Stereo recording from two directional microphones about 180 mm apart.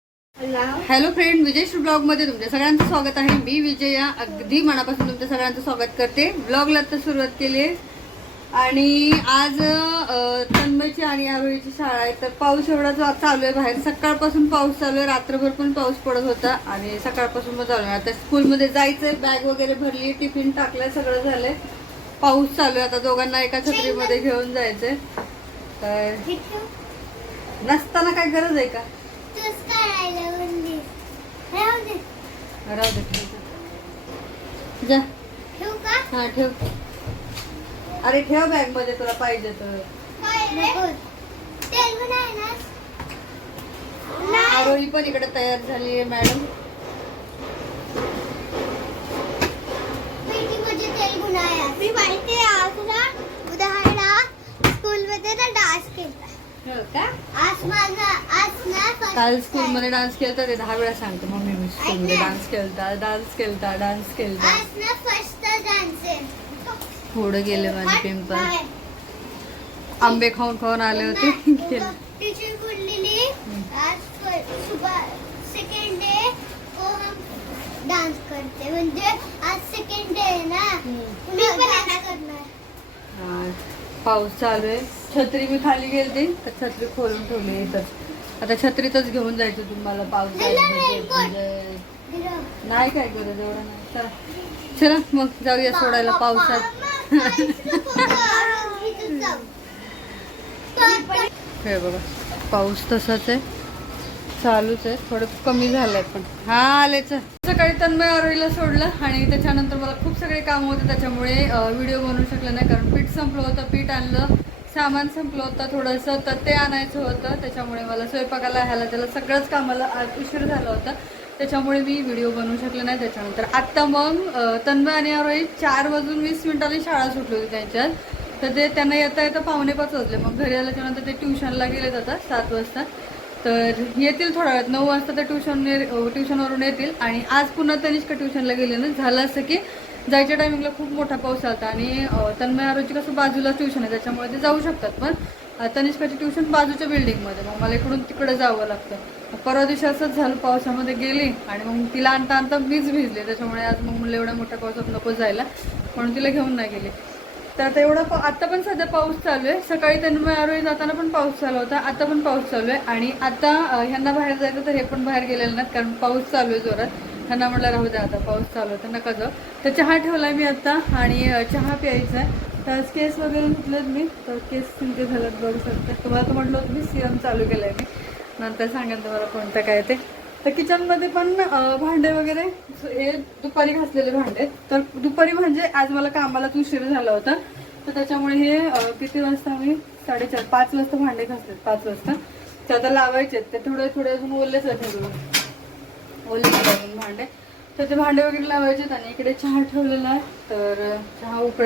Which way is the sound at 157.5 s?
10° right (ahead or behind).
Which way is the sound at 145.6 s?
Centre (ahead or behind).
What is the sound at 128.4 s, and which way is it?
Speech, centre (ahead or behind).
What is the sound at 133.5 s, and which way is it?
Speech, centre (ahead or behind).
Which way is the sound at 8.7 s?
Centre (ahead or behind).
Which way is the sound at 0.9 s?
Centre (ahead or behind).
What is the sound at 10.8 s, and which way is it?
A woman's voice, 10° left (ahead or behind).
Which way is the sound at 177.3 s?
15° right (ahead or behind).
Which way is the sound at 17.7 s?
Centre (ahead or behind).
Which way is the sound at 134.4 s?
5° right (ahead or behind).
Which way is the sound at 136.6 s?
5° right (ahead or behind).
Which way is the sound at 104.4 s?
5° left (ahead or behind).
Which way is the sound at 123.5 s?
Centre (ahead or behind).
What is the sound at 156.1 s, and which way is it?
A woman's voice, centre (ahead or behind).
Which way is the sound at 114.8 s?
Centre (ahead or behind).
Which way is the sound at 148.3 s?
Centre (ahead or behind).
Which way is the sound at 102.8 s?
5° left (ahead or behind).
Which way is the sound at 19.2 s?
35° left (ahead or behind).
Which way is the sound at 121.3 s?
Centre (ahead or behind).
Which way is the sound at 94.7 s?
5° right (ahead or behind).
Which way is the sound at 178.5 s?
5° right (ahead or behind).